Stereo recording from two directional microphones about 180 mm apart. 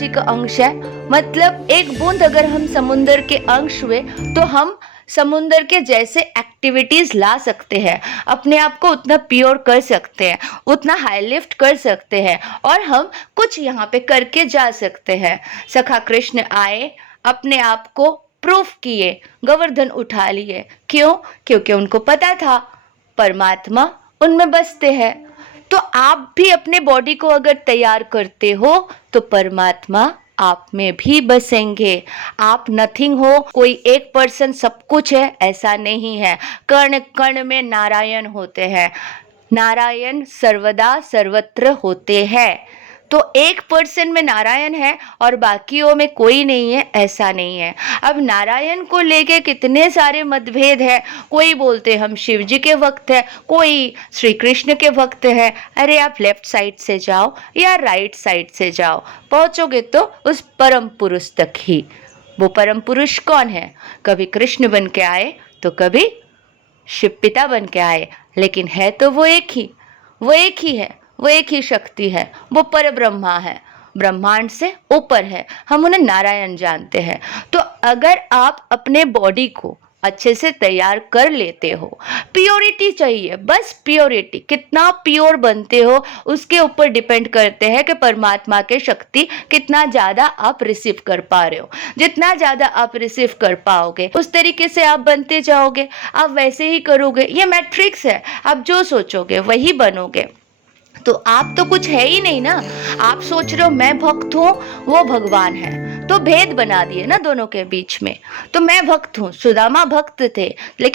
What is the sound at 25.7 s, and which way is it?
Speech, 50° right (ahead or behind).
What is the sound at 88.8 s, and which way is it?
A woman's voice, 45° right (ahead or behind).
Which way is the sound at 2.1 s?
25° right (ahead or behind).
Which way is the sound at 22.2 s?
35° right (ahead or behind).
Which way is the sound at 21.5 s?
50° right (ahead or behind).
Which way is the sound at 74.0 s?
40° right (ahead or behind).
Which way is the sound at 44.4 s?
40° right (ahead or behind).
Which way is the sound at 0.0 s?
20° right (ahead or behind).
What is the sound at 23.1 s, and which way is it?
A woman's voice, 40° right (ahead or behind).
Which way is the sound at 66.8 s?
40° right (ahead or behind).